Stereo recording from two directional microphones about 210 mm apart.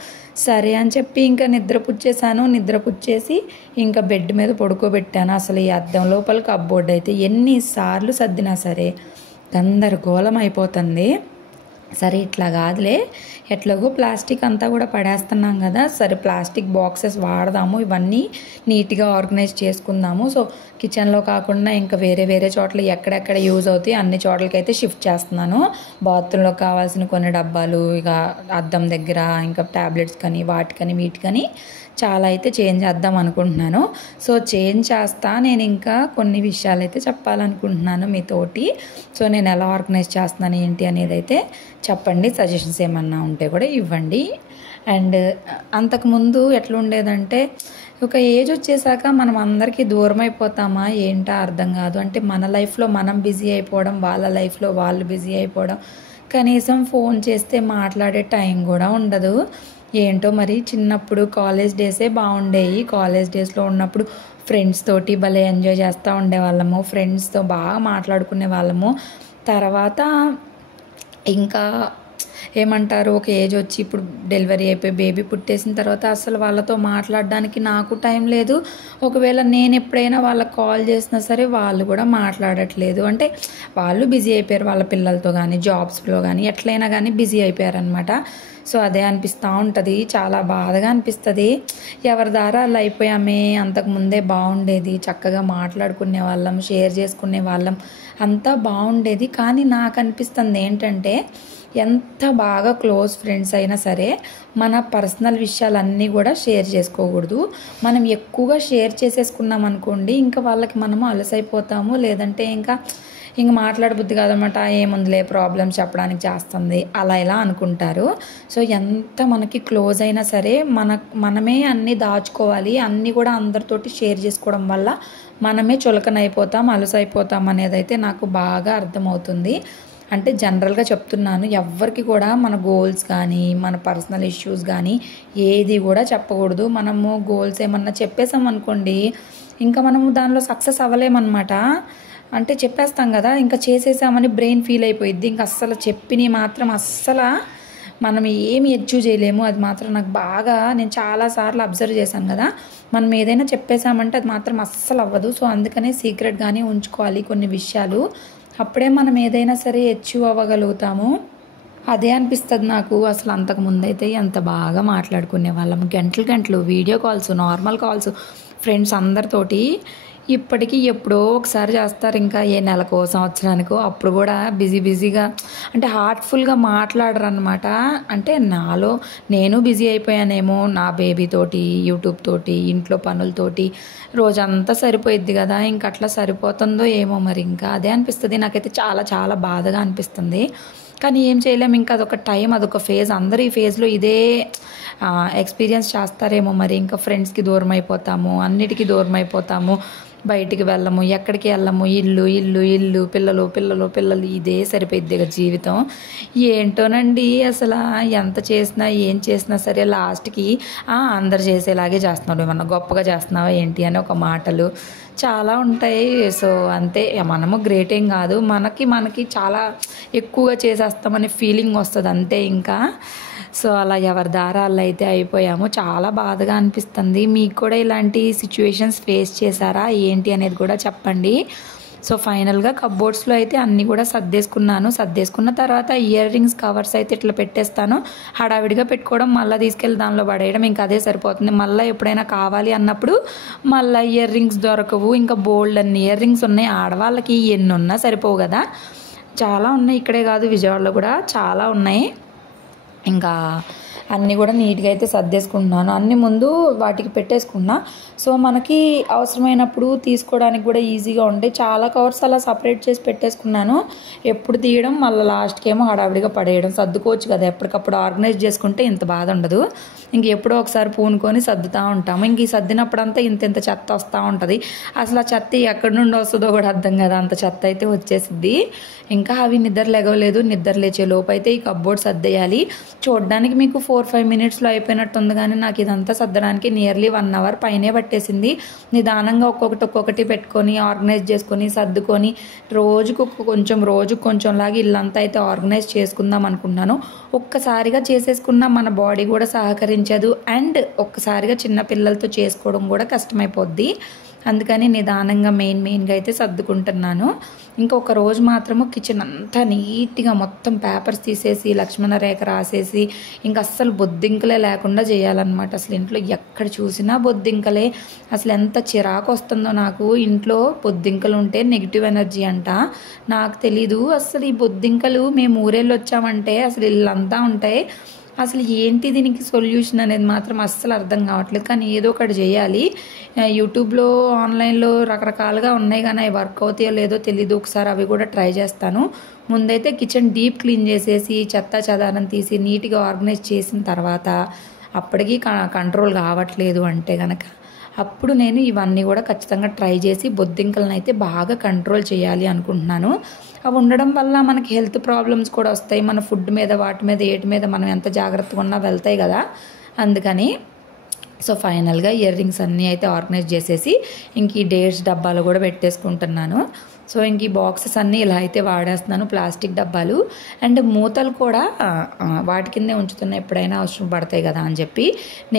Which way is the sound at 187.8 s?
45° left (ahead or behind).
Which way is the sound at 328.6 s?
45° left (ahead or behind).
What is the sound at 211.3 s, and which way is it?
A woman's voice, 45° left (ahead or behind).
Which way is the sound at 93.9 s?
40° left (ahead or behind).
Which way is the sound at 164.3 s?
50° left (ahead or behind).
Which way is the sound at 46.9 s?
40° left (ahead or behind).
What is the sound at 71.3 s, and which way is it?
A woman's voice, 45° left (ahead or behind).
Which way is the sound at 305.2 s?
40° left (ahead or behind).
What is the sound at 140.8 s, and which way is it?
A woman's voice, 40° left (ahead or behind).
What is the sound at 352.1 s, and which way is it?
A woman's voice, 45° left (ahead or behind).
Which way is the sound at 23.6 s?
40° left (ahead or behind).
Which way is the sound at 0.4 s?
40° left (ahead or behind).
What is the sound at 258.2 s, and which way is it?
Speech, 30° left (ahead or behind).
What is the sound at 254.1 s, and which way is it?
A woman's voice, 25° left (ahead or behind).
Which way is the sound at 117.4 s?
45° left (ahead or behind).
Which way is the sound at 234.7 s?
45° left (ahead or behind).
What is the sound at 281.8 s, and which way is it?
A woman's voice, 40° left (ahead or behind).